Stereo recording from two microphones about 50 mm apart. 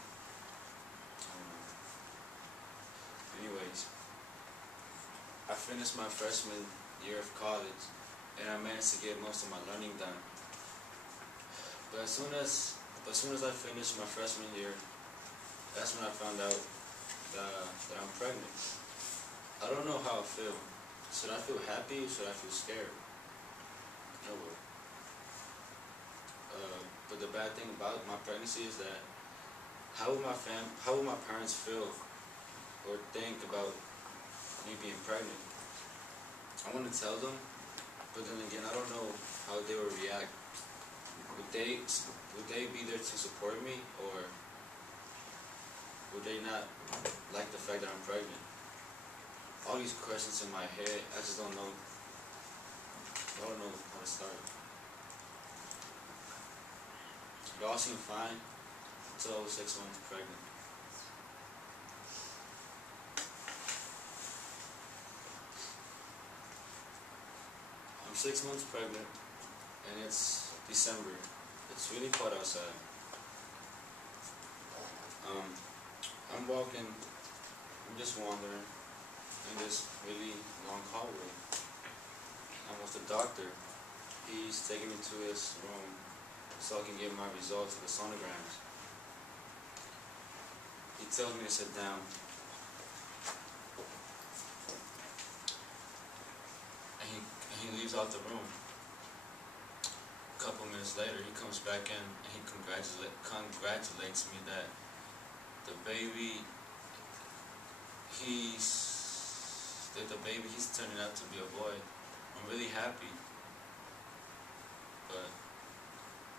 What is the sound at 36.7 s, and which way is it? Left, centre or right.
Speech, centre.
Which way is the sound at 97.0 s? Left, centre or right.
Centre.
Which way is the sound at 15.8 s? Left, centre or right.
Centre.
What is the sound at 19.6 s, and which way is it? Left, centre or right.
Speech, centre.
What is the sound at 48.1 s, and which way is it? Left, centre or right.
Speech, centre.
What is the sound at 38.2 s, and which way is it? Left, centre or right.
Speech, centre.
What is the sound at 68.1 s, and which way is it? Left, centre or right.
Speech, centre.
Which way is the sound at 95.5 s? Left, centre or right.
Centre.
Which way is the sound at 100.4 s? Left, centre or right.
Centre.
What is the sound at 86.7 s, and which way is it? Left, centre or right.
Speech, centre.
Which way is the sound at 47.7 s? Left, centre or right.
Centre.